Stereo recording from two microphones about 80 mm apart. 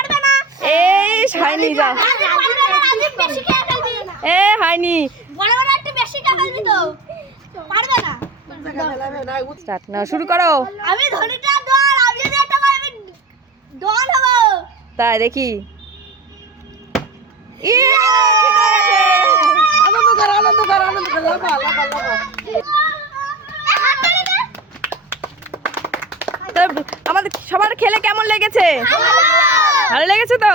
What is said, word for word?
এই হয়নি যা এ হয়নি বড় বড় একটু বেশি কা ফেলবি তো পারবে না স্টার্ট নাও শুরু করো আমি ধনিটা দল আমি যদি একটা আমি দল হব তাই দেখি ইয়ে আনন্দ কর আনন্দ কর আনন্দ কর লাফা লাফা লাফা তো আমাদের সবার খেলে কেমন লেগেছে ভালো লেগেছে তো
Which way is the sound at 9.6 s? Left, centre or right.
Right.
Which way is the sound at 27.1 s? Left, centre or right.
Centre.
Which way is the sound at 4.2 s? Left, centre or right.
Centre.